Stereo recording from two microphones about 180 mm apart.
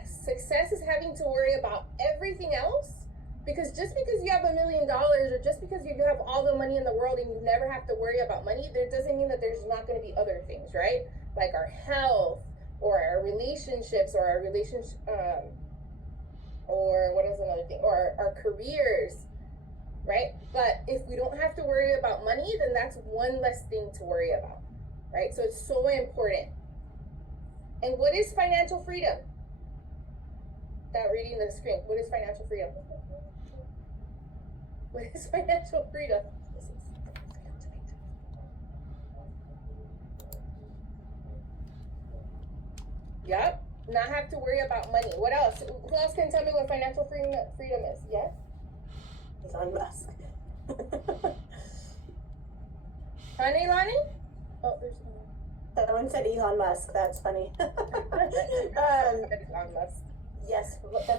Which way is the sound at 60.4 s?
55° right (ahead or behind).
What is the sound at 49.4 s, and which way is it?
A woman's voice, 55° right (ahead or behind).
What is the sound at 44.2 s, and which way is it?
Speech, 50° right (ahead or behind).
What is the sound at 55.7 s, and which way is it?
A woman's voice, 55° right (ahead or behind).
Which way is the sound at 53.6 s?
55° right (ahead or behind).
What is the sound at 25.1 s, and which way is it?
A woman's voice, 50° right (ahead or behind).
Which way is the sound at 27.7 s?
50° right (ahead or behind).